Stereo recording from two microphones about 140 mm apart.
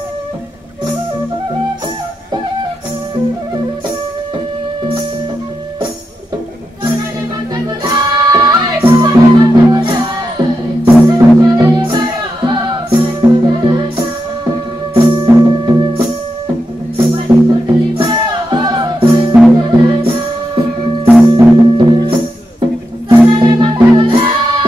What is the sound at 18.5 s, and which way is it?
Music, 30° right (ahead or behind).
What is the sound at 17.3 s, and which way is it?
Music, 35° right (ahead or behind).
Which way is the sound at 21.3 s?
30° right (ahead or behind).